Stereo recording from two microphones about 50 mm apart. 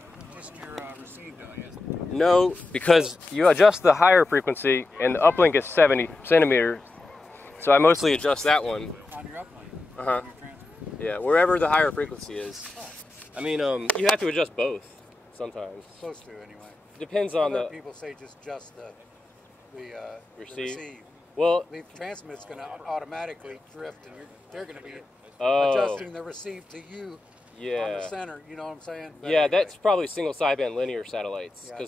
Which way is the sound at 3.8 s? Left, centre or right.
Left.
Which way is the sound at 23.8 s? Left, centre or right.
Centre.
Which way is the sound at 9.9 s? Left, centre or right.
Left.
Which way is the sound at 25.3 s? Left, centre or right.
Centre.